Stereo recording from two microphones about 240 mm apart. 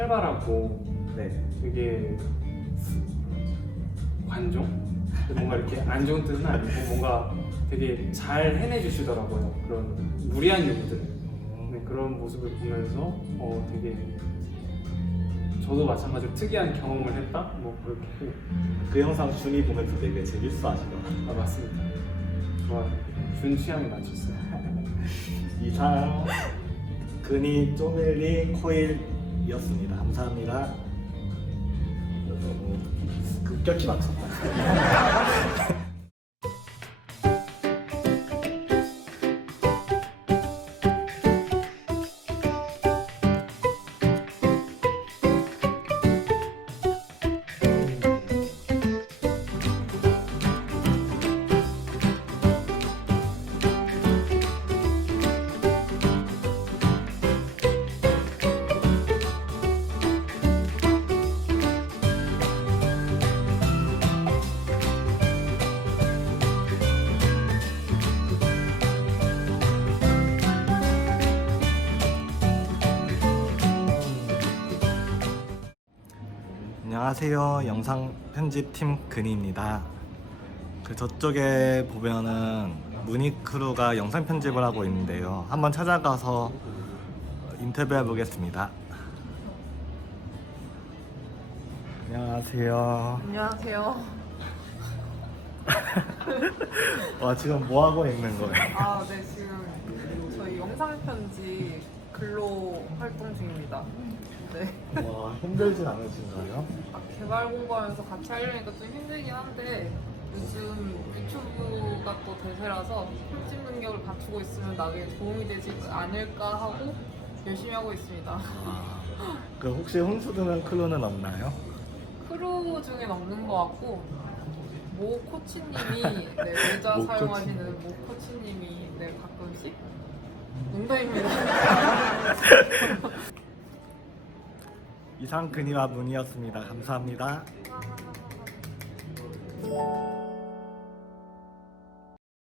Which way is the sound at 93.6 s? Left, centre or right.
Centre.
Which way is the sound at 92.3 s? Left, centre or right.
Centre.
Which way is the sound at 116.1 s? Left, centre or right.
Centre.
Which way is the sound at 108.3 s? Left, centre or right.
Centre.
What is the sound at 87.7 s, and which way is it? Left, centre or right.
Speech, centre.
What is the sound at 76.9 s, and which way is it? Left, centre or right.
Speech, centre.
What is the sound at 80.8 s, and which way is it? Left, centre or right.
Speech, centre.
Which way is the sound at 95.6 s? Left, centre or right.
Centre.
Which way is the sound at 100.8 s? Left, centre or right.
Centre.